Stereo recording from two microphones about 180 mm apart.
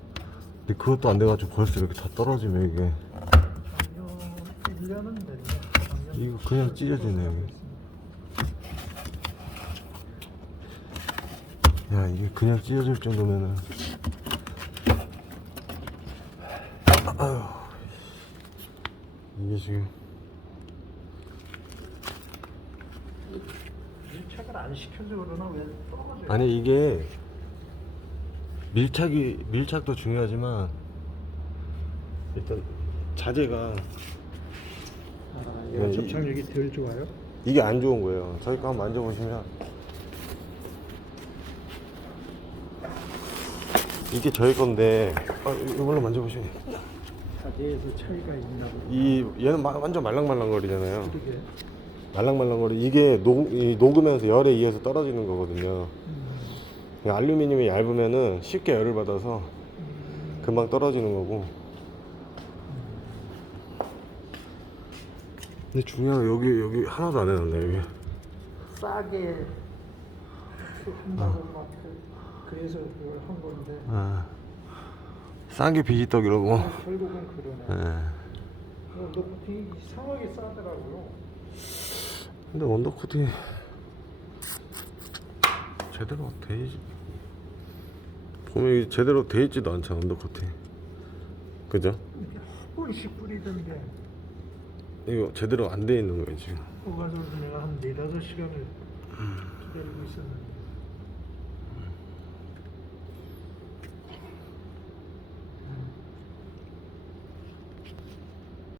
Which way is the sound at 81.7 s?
35° left (ahead or behind).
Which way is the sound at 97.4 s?
35° left (ahead or behind).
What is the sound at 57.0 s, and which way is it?
Speech, 25° left (ahead or behind).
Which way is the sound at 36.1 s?
55° left (ahead or behind).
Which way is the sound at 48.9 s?
Centre (ahead or behind).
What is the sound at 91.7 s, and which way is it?
Speech, 15° left (ahead or behind).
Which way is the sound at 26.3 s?
30° left (ahead or behind).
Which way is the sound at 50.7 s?
10° left (ahead or behind).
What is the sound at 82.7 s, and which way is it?
Speech, 25° left (ahead or behind).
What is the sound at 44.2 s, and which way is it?
A man's voice, 5° left (ahead or behind).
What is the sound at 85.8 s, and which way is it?
Speech, 10° left (ahead or behind).